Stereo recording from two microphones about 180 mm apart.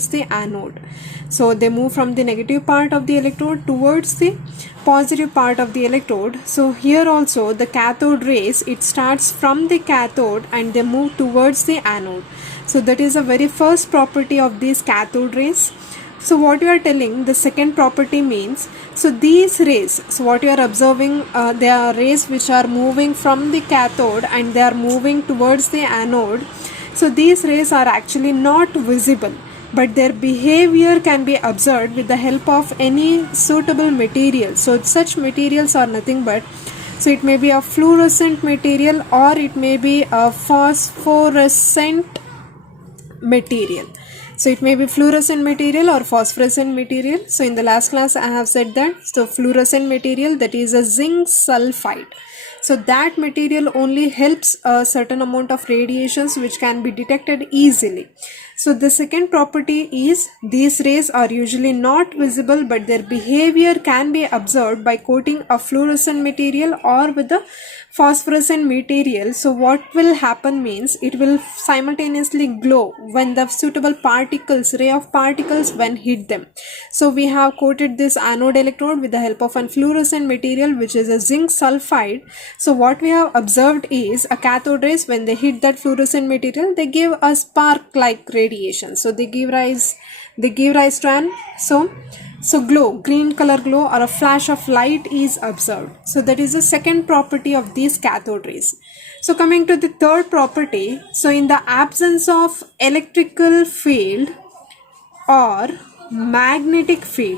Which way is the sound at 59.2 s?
45° left (ahead or behind).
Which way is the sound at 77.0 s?
35° left (ahead or behind).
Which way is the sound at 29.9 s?
40° left (ahead or behind).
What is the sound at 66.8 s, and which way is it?
Speech, 45° left (ahead or behind).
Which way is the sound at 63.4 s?
45° left (ahead or behind).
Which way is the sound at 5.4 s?
40° left (ahead or behind).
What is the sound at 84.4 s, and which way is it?
Speech, 35° left (ahead or behind).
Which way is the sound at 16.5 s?
35° left (ahead or behind).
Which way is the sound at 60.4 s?
40° left (ahead or behind).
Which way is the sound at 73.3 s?
35° left (ahead or behind).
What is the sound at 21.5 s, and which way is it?
Speech, 35° left (ahead or behind).